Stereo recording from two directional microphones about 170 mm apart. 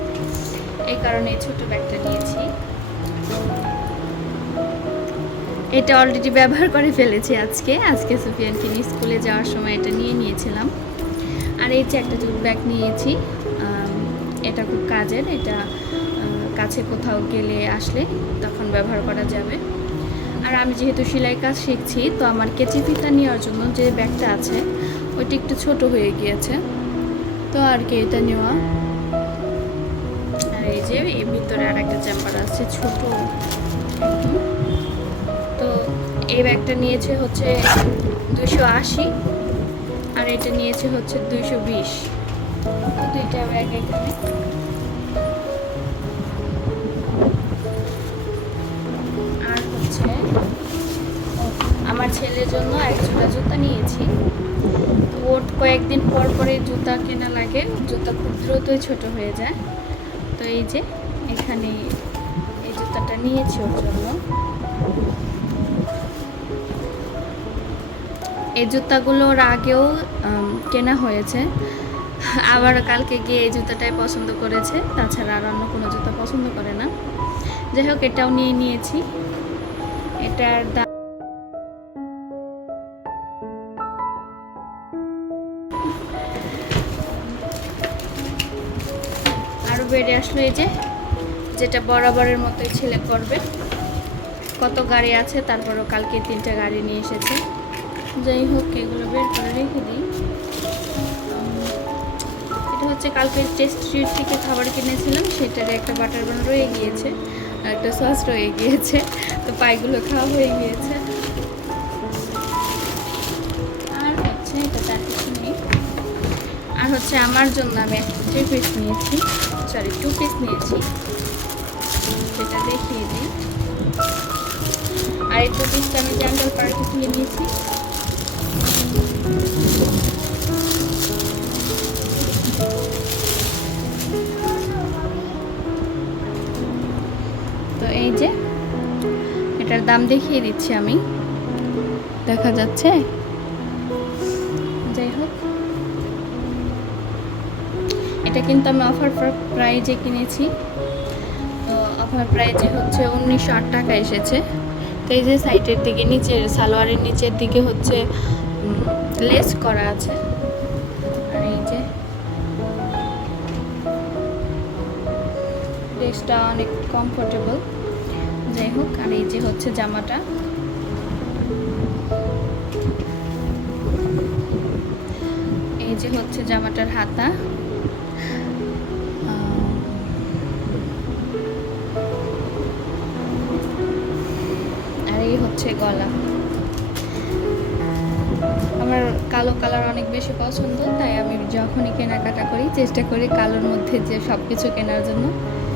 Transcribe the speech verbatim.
এই কারণে ছোট ব্যাগটা নিয়েছি। এটা অলরেডি ব্যবহার করে ফেলেছি আজকে আজকে সুফিয়ানকে নিয়ে স্কুলে যাওয়ার সময় এটা নিয়ে নিয়েছিলাম। আর এই যে একটা জুট ব্যাগ নিয়েছি, এটা খুব কাজের, এটা কাছে কোথাও গেলে আসলে তখন ব্যবহার করা যাবে। আর আমি যেহেতু সেলাই কাজ শিখছি, তো আমার কেচি ফিতা নেওয়ার জন্য যে ব্যাগটা আছে ওইটা একটু ছোট হয়ে গিয়েছে, তো আর কি এটা নেওয়া। আর এই যে এর ভিতরে আর একটা চেম্বার আছে ছোট, তো এই ব্যাগটা নিয়েছে হচ্ছে দুশো আশি আর এটা নিয়েছে হচ্ছে দুইশো বিশ। তো দুইটা ব্যাগ এখানে। আর হচ্ছে আমার ছেলের জন্য এক জোড়া জুতা নিয়েছি। ওর কয়েকদিন পর পরে জুতা কেনা লাগে, জুতা খুব দ্রুতই ছোট হয়ে যায়। তো এই যে এখানে এই জুতাটা নিয়েছি ওর জন্য। এই জুতাগুলো ওর আগেও কেনা হয়েছে, আবার কালকে গিয়ে এই জুতাটাই পছন্দ করেছে, তাছাড়া আর অন্য কোনো জুতা পছন্দ করে না। যাই হোক এটাও নিয়ে নিয়েছি। এটার দাম আরও বেড়ে আসলো। এই যে যেটা বরাবরের মতোই ছেলে করবে, কত গাড়ি আছে, তারপরও কালকে তিনটা গাড়ি নিয়ে এসেছে। যাই হোক এগুলো বের করে রেখে দিই। এটা হচ্ছে কালকে টেস্ট স্ট্রিট থেকে খাবার কিনেছিলাম, সেটার একটা বাটার বান রয়ে গিয়েছে, একটা সস রয়ে গিয়েছে, তো পাইগুলো খাওয়া হয়ে গিয়েছে। আর হচ্ছে এটা তার কিছু নেই। আর হচ্ছে আমার জন্য আমি একটা থ্রি পিস নিয়েছি, সরি টু পিস নিয়েছি, সেটা দেখিয়ে দিই। আর এই টু পিসটা আমি জেন্টাল পার্কে তুলে নিয়েছি। তো এই যে এটার দাম দেখিয়ে দিচ্ছি আমি, দেখা যাচ্ছে। যাই হোক এটা কিন্তু আমি অফার প্রাইজে কিনেছি, তো অফার প্রাইজে হচ্ছে উনিশশো আট টাকা এসেছে। তো এই যে সাইডের দিকে নিচের সালোয়ারের নিচের দিকে হচ্ছে লেস করা আছে। আর এই যে লেসটা অনেক কমফোর্টেবল। যাই হোক আর এই যে হচ্ছে জামাটা, এই যে হচ্ছে জামাটার হাতা। আর এই হচ্ছে গলা। আমার কালো কালার অনেক বেশি পছন্দ, তাই আমি যখনই কেনাকাটা করি চেষ্টা করি কালোর মধ্যে যে সব কিছু কেনার জন্য।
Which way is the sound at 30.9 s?
90° left.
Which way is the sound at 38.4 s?
80° left.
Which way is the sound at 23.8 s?
90° left.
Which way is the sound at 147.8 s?
75° left (ahead or behind).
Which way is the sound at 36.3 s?
75° left (ahead or behind).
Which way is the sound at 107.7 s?
60° left (ahead or behind).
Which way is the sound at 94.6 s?
90° left.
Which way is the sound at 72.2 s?
90° left.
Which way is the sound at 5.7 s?
90° left.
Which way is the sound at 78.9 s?
75° left (ahead or behind).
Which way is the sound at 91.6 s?
70° left (ahead or behind).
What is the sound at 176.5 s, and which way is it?
A woman's voice, 70° left (ahead or behind).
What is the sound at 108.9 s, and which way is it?
Speech, 75° left (ahead or behind).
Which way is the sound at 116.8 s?
85° left.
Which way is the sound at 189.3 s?
65° left (ahead or behind).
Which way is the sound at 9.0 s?
80° left.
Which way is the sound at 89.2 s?
70° left (ahead or behind).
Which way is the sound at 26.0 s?
65° left (ahead or behind).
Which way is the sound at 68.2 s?
75° left (ahead or behind).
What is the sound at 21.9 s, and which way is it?
Speech, 90° left.